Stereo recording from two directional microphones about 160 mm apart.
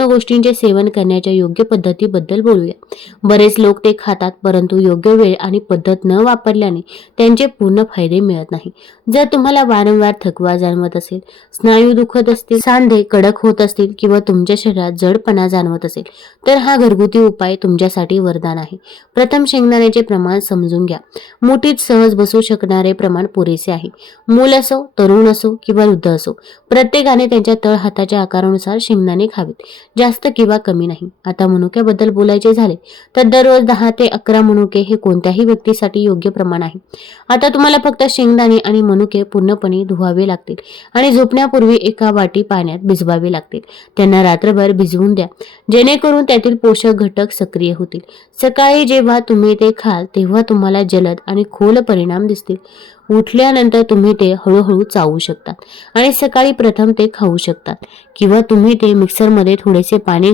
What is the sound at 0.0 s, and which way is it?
Speech, 35° left (ahead or behind).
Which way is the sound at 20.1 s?
30° left (ahead or behind).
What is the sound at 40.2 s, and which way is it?
Speech, 35° left (ahead or behind).